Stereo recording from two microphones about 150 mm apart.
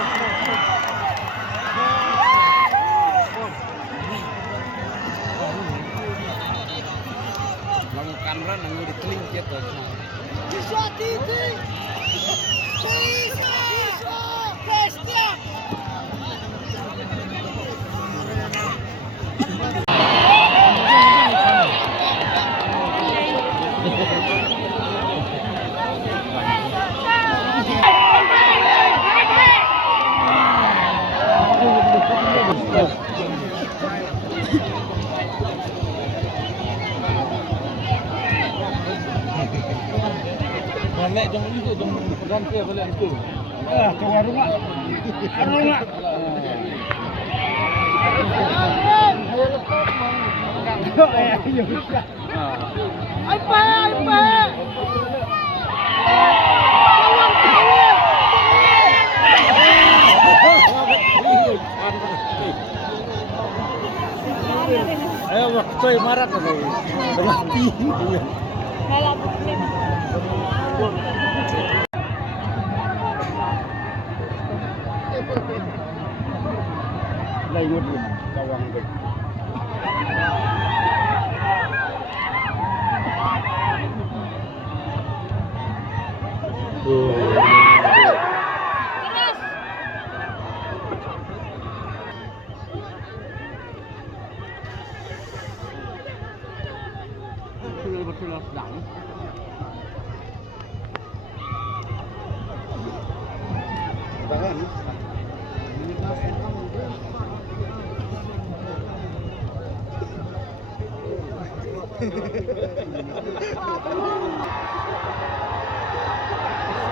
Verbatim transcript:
Kamera nang di kelingkit tuh. Bisa titik. Bisa. Bisa. Nek jangan itu jangan ganti balik itu. Ah, ke warung mak. Warung mak. Apa apa? Ayo waktu marah tu. Berhenti. Malah problem. Layut cawang dek. Terus. Betul sedang. Tangan. Hehehe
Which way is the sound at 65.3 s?
35° left (ahead or behind).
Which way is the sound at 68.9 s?
50° left (ahead or behind).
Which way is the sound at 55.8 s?
50° right (ahead or behind).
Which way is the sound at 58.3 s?
60° right (ahead or behind).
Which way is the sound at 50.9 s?
90° left.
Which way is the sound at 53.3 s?
10° right (ahead or behind).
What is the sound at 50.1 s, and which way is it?
Sheep, 50° right (ahead or behind).